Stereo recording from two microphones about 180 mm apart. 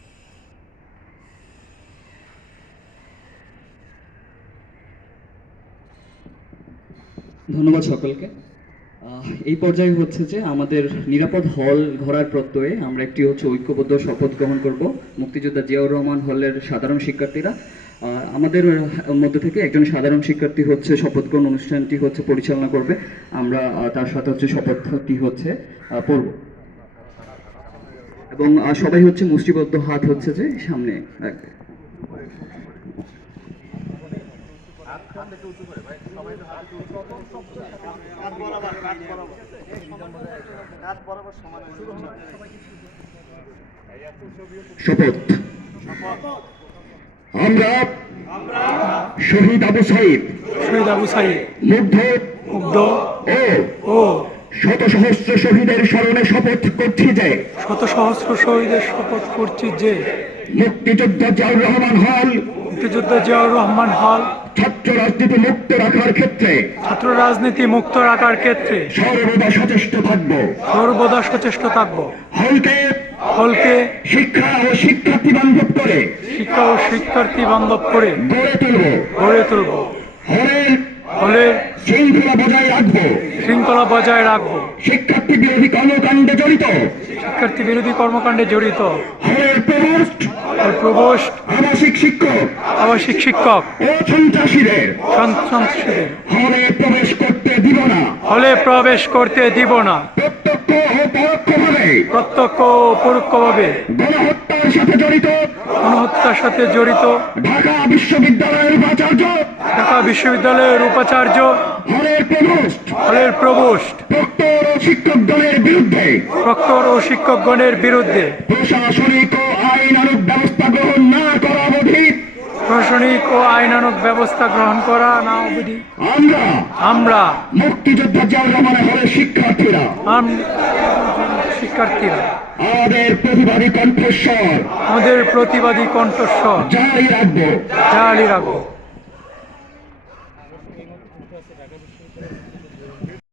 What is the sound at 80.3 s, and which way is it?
A man's voice, 55° left (ahead or behind).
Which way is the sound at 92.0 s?
25° left (ahead or behind).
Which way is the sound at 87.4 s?
Centre (ahead or behind).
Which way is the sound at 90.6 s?
10° left (ahead or behind).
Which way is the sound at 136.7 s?
55° left (ahead or behind).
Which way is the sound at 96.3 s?
50° left (ahead or behind).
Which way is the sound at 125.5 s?
50° left (ahead or behind).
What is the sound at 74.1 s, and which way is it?
Speech, 50° left (ahead or behind).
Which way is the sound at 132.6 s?
50° left (ahead or behind).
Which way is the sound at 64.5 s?
60° left (ahead or behind).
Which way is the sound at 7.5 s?
50° left (ahead or behind).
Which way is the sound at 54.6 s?
55° left (ahead or behind).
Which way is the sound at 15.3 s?
65° left (ahead or behind).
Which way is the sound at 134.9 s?
5° left (ahead or behind).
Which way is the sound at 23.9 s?
45° left (ahead or behind).